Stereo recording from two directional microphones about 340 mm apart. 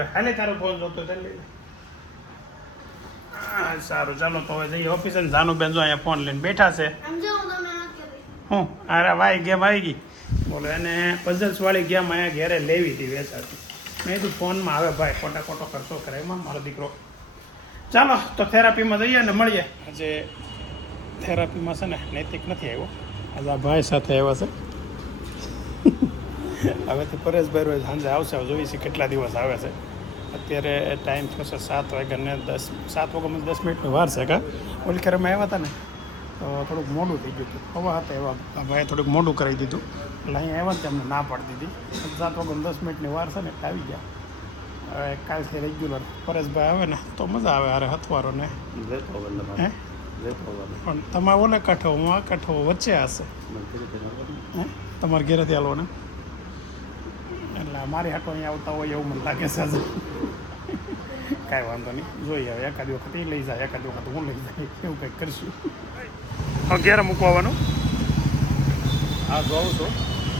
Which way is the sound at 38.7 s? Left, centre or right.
Left.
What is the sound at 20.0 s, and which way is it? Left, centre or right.
Speech, centre.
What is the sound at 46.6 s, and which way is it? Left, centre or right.
Speech, left.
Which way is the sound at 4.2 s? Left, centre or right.
Centre.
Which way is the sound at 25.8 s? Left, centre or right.
Centre.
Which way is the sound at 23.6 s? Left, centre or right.
Centre.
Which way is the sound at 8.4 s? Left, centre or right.
Centre.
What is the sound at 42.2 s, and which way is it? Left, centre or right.
Speech, centre.